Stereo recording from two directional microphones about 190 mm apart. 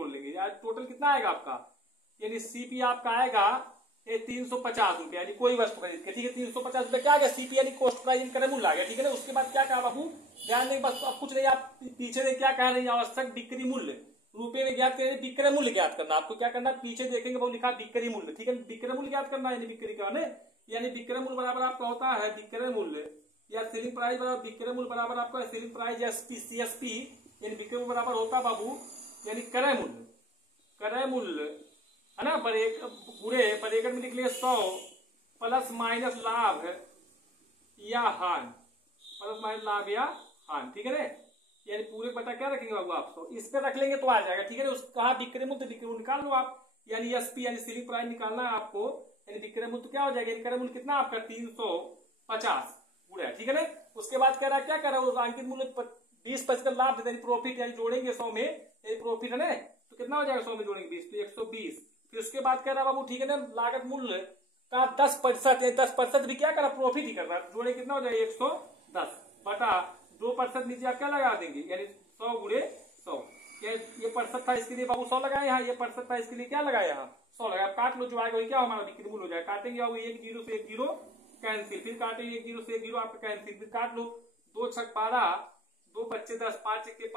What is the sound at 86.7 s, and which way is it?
Speech, 15° right (ahead or behind).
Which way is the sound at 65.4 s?
25° right (ahead or behind).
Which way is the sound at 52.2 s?
15° right (ahead or behind).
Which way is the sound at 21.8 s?
20° right (ahead or behind).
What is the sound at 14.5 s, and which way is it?
A man's voice, 25° right (ahead or behind).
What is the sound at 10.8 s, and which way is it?
A man's voice, 25° right (ahead or behind).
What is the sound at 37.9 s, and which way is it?
A man's voice, 10° right (ahead or behind).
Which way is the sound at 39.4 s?
10° right (ahead or behind).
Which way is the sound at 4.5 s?
10° right (ahead or behind).